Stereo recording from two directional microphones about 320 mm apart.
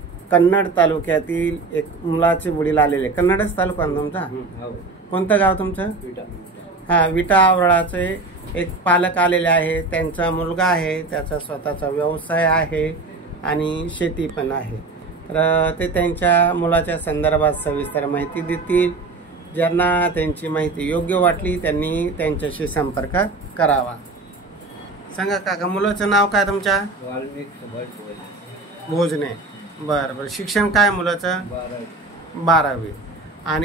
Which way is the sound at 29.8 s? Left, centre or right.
Centre.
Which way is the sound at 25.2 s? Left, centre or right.
Centre.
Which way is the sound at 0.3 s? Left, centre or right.
Centre.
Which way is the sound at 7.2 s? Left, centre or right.
Centre.